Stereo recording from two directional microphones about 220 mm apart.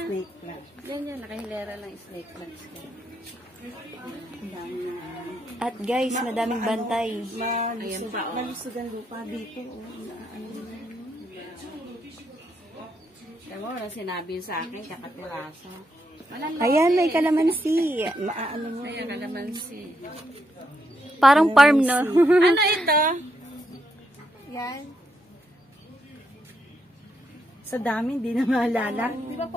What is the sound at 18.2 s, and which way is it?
Speech, 25° right (ahead or behind).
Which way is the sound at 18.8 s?
50° right (ahead or behind).